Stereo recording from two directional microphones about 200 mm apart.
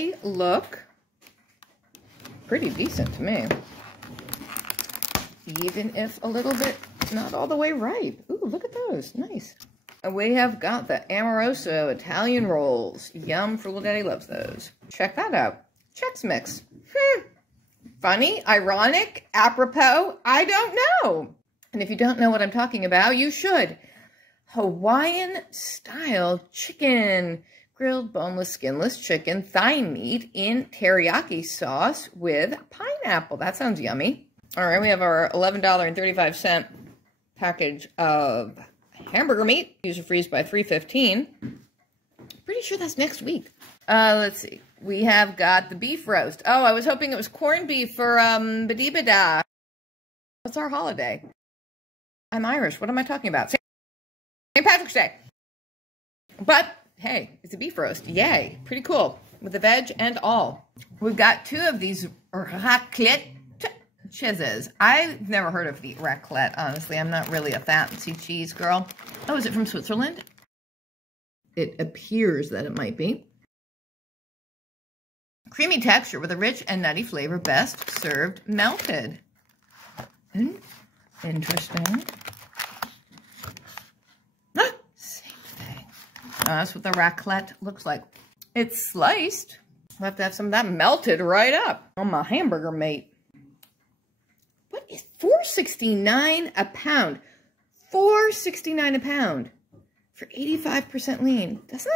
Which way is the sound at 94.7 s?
15° left (ahead or behind).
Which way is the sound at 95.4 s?
20° left (ahead or behind).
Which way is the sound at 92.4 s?
5° right (ahead or behind).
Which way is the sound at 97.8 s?
15° left (ahead or behind).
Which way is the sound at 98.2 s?
15° left (ahead or behind).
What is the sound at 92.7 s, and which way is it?
Speech, 10° left (ahead or behind).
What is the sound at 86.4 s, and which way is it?
Speech, 15° left (ahead or behind).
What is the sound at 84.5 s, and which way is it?
Hiccup, 15° left (ahead or behind).